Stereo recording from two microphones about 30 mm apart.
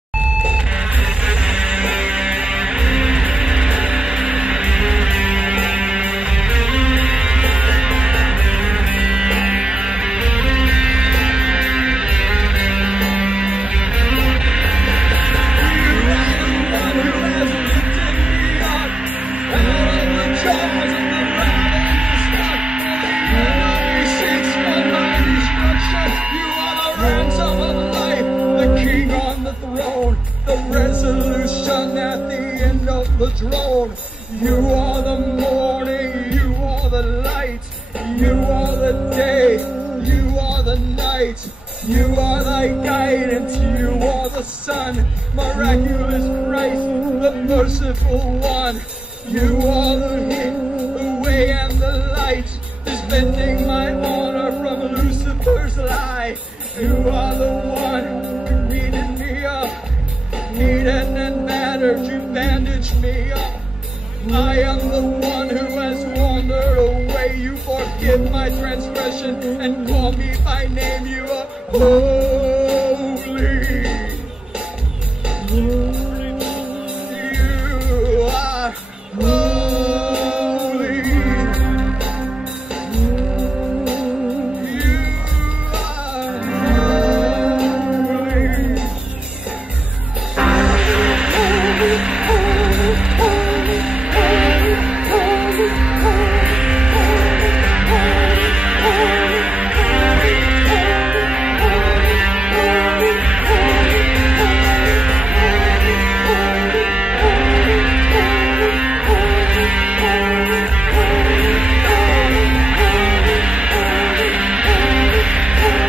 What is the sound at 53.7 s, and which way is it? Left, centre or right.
Music, centre.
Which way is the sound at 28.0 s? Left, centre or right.
Right.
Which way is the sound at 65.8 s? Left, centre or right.
Right.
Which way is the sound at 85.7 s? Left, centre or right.
Right.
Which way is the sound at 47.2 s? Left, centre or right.
Right.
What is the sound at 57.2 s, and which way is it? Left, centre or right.
Music, right.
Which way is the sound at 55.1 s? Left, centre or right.
Right.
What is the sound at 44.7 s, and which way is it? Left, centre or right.
Speech, right.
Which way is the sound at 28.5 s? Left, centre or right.
Right.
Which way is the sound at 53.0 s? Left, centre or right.
Right.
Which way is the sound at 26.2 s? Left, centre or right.
Right.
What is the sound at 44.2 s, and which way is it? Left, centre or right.
Music, right.